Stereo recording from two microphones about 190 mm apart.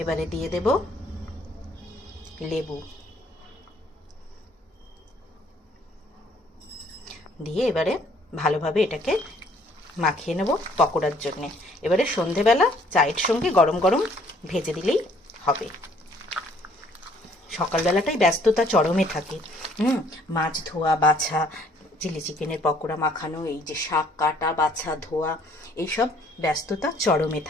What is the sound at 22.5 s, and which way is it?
Speech, 15° left (ahead or behind).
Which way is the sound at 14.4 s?
Centre (ahead or behind).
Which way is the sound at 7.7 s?
Centre (ahead or behind).